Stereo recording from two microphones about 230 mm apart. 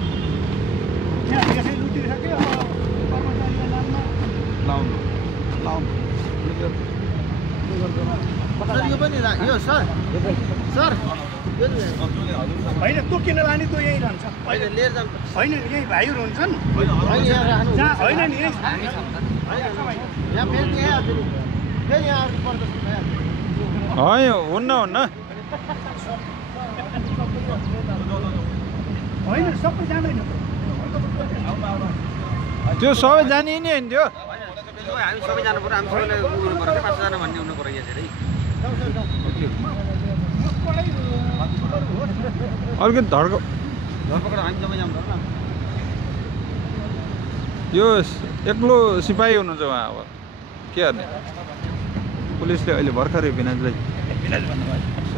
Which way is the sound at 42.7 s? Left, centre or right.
Centre.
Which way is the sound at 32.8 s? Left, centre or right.
Centre.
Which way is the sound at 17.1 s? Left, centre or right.
Right.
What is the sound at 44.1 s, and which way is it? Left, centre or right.
Speech, right.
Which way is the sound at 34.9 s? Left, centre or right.
Right.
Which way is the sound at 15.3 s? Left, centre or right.
Right.